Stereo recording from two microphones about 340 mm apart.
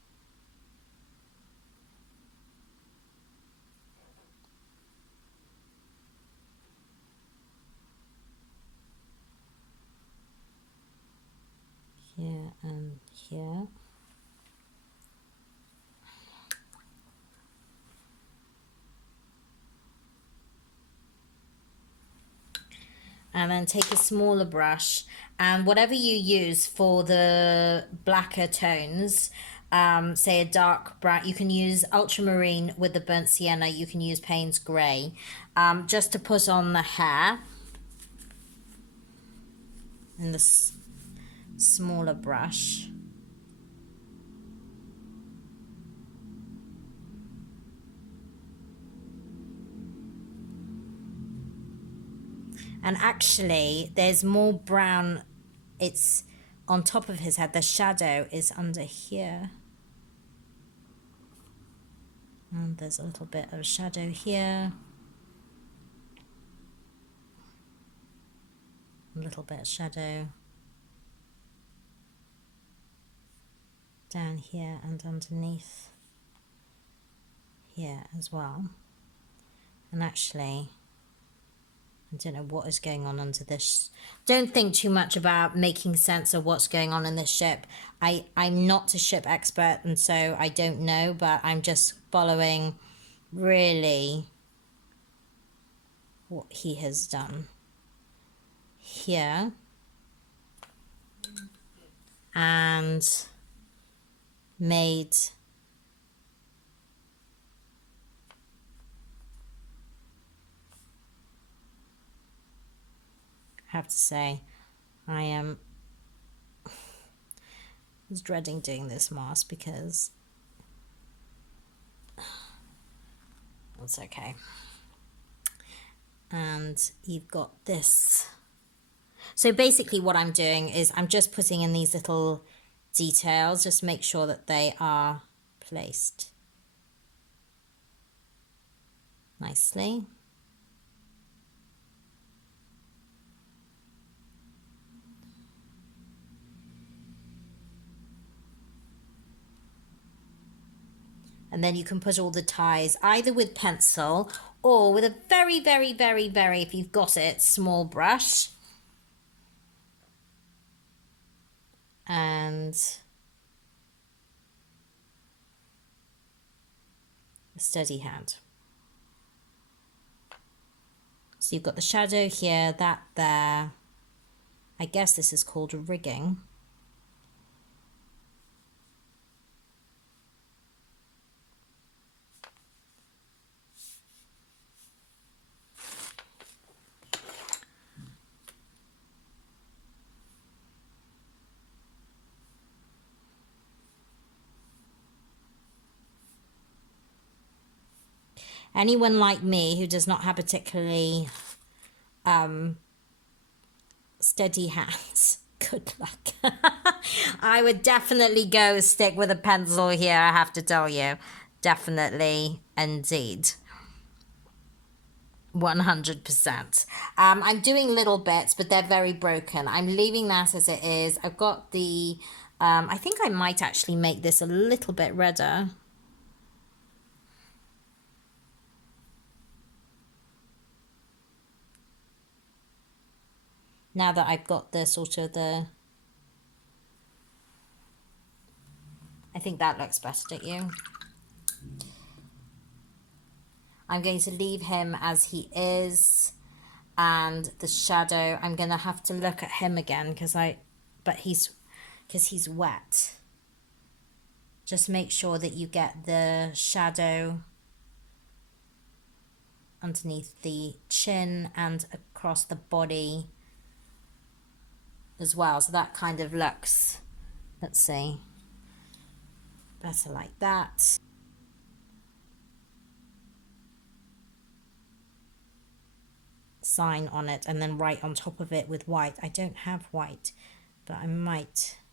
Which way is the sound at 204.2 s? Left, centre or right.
Centre.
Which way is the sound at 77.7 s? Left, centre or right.
Centre.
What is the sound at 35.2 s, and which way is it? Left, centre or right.
Speech, centre.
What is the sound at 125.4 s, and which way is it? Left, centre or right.
Clicking, centre.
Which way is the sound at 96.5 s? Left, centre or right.
Centre.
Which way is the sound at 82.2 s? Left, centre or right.
Centre.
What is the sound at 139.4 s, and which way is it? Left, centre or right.
A woman's voice, centre.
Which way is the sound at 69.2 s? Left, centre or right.
Centre.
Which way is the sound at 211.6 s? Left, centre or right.
Centre.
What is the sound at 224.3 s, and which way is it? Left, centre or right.
Speech, left.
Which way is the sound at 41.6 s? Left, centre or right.
Right.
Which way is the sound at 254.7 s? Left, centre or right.
Right.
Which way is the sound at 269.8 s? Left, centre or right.
Centre.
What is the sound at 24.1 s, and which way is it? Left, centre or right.
Speech, left.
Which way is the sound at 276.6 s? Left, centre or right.
Centre.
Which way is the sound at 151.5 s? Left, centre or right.
Centre.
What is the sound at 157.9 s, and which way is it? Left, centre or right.
Speech, centre.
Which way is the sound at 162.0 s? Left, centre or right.
Centre.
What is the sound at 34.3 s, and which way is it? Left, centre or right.
Speech, left.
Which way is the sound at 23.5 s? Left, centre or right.
Centre.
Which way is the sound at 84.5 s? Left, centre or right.
Centre.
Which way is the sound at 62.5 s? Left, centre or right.
Right.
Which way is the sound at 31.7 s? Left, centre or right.
Left.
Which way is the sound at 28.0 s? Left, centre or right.
Left.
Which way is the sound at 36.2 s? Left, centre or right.
Centre.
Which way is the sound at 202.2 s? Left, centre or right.
Centre.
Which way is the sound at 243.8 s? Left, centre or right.
Centre.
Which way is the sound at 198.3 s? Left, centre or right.
Centre.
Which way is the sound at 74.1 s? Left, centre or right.
Centre.